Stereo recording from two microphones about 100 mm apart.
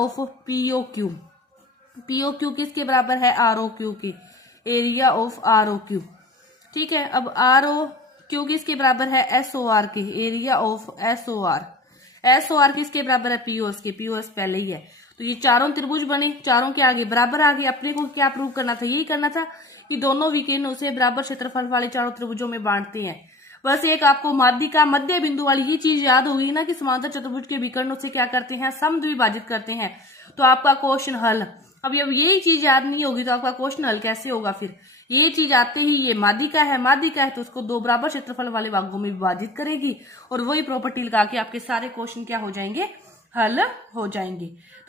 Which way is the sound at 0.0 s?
35° left (ahead or behind).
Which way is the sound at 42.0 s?
25° right (ahead or behind).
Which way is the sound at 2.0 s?
40° left (ahead or behind).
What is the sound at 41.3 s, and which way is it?
A woman's voice, 5° right (ahead or behind).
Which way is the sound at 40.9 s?
15° left (ahead or behind).